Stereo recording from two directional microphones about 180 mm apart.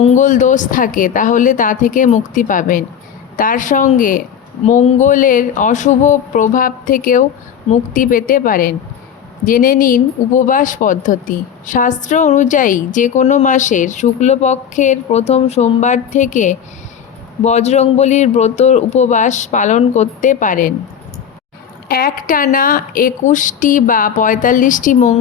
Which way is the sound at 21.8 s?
55° left (ahead or behind).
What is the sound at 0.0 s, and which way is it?
Speech, 40° left (ahead or behind).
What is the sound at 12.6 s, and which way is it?
A man's voice, 45° left (ahead or behind).